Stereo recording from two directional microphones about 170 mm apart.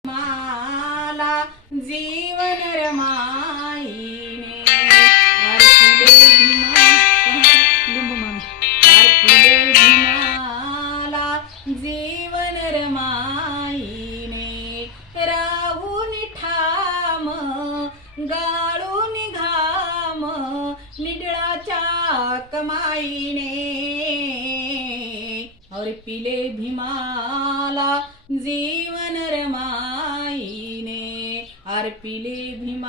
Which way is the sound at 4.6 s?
60° left (ahead or behind).